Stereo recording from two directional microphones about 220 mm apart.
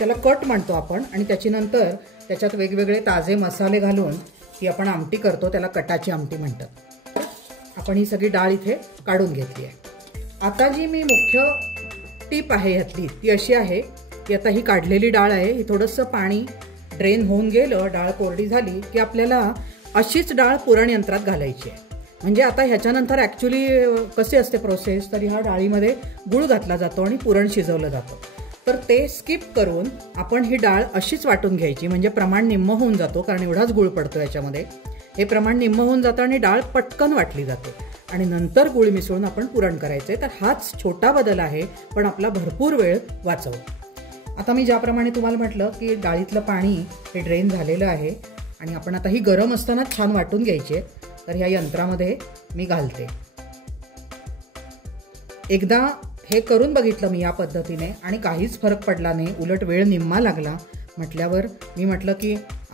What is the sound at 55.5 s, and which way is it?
Speech, 40° right (ahead or behind).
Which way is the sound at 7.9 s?
50° right (ahead or behind).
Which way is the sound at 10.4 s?
55° right (ahead or behind).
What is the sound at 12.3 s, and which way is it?
Speech, 50° right (ahead or behind).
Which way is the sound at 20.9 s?
45° right (ahead or behind).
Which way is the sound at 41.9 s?
45° right (ahead or behind).